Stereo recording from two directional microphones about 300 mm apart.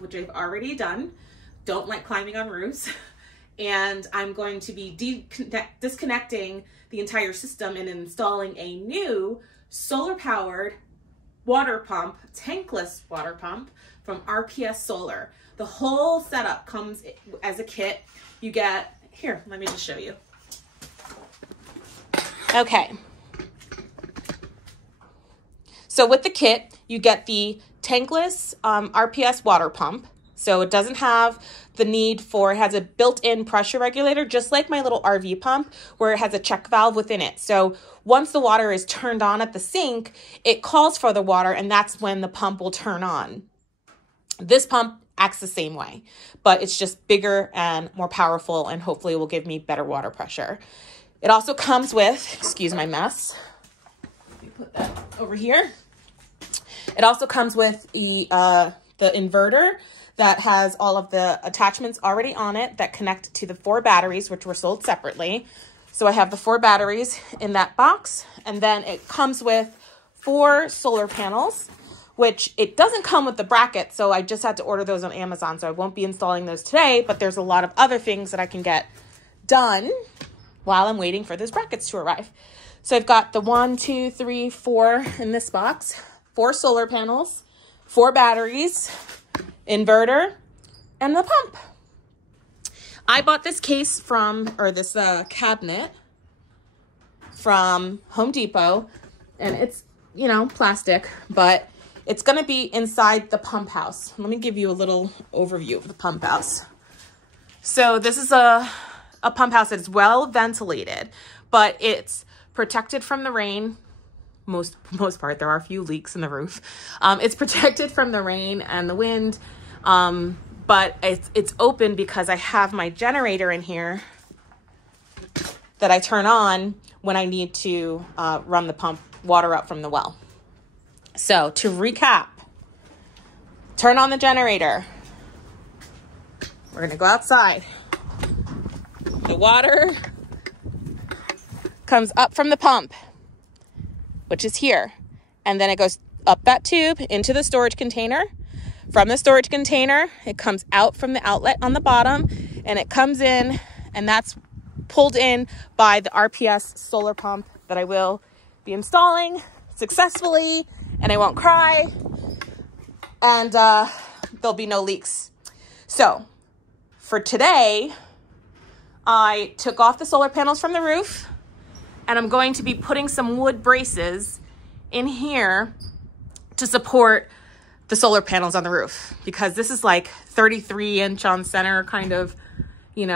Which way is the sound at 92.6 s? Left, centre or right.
Centre.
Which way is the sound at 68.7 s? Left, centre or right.
Centre.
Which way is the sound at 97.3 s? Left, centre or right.
Centre.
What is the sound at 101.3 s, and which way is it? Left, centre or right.
A woman's voice, centre.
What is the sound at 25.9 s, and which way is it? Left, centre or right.
A woman's voice, centre.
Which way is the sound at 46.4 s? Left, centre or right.
Centre.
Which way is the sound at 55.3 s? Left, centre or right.
Left.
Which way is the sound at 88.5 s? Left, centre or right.
Centre.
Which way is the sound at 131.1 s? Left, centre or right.
Centre.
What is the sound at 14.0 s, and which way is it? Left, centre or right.
A woman's voice, centre.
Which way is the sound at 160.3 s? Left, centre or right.
Centre.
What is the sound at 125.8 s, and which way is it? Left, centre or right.
Speech, centre.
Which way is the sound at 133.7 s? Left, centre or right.
Centre.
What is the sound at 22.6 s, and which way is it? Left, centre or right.
A woman's voice, centre.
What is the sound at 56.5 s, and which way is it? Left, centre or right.
A woman's voice, centre.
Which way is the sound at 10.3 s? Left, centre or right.
Centre.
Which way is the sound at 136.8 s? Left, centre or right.
Centre.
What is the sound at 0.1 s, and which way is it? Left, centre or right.
A woman's voice, centre.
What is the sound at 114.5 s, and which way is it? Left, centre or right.
Speech, centre.